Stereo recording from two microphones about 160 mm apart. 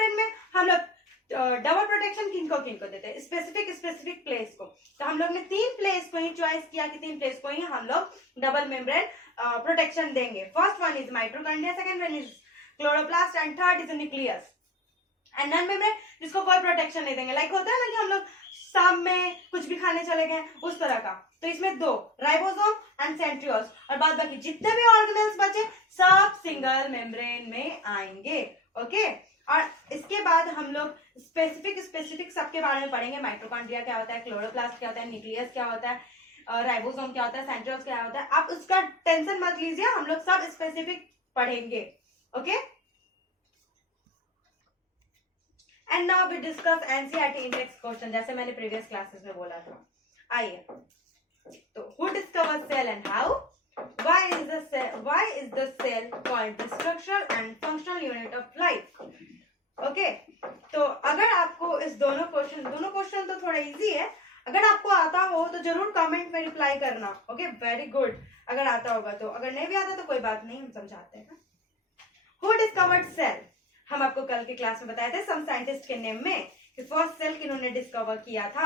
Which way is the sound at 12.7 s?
20° left (ahead or behind).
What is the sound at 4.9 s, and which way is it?
A woman's voice, 20° left (ahead or behind).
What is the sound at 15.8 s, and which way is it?
A woman's voice, 20° left (ahead or behind).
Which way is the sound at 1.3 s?
20° left (ahead or behind).